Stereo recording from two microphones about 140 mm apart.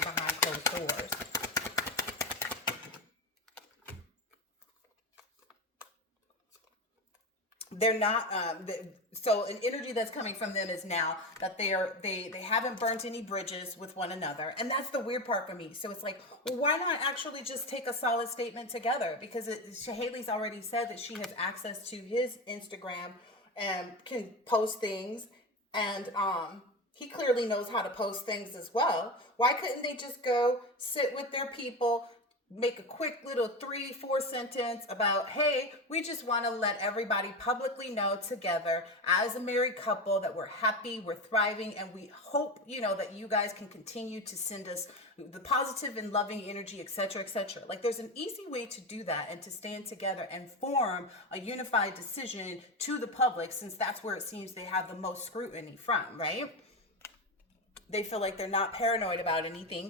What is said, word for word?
behind closed doors. They're not, um, the, so an energy that's coming from them is now that they are, they, they haven't burnt any bridges with one another. And that's the weird part for me. So it's like, well, why not actually just take a solid statement together? Because it, Haley's already said that she has access to his Instagram and can post things. And um, he clearly knows how to post things as well. Why couldn't they just go sit with their people, make a quick little three, four sentence about, hey, we just want to let everybody publicly know together as a married couple that we're happy, we're thriving, and we hope, you know, that you guys can continue to send us the positive and loving energy, et cetera, et cetera. Like there's an easy way to do that and to stand together and form a unified decision to the public, since that's where it seems they have the most scrutiny from, right? They feel like they're not paranoid about anything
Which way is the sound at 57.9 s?
50° left (ahead or behind).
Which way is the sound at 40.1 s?
50° left (ahead or behind).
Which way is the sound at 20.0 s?
45° left (ahead or behind).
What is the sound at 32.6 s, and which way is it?
Speech, 50° left (ahead or behind).